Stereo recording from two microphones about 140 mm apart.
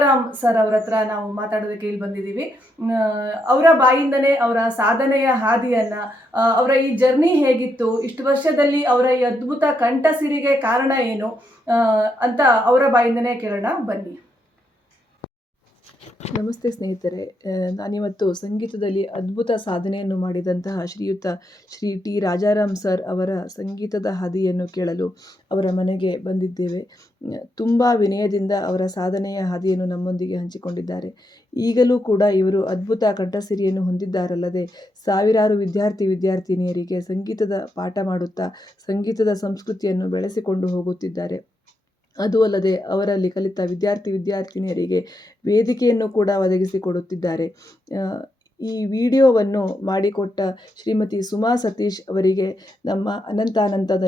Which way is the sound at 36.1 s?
25° left (ahead or behind).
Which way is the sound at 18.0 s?
30° left (ahead or behind).